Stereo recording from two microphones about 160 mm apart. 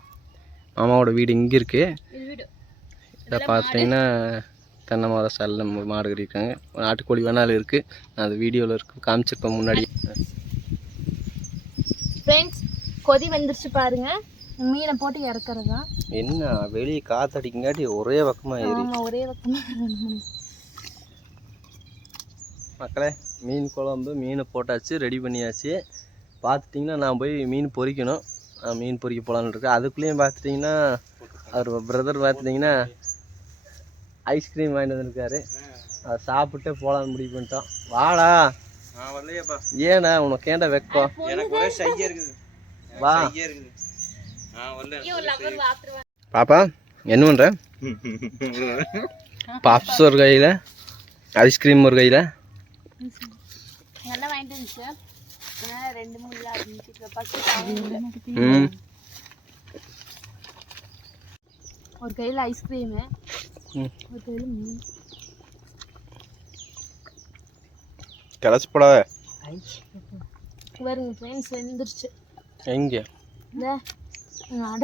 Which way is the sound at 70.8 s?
35° left (ahead or behind).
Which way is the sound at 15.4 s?
15° right (ahead or behind).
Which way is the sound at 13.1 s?
15° right (ahead or behind).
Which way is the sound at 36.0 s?
10° right (ahead or behind).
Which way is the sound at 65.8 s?
10° left (ahead or behind).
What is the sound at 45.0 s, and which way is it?
A woman's voice, 45° right (ahead or behind).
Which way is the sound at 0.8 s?
5° left (ahead or behind).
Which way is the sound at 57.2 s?
30° left (ahead or behind).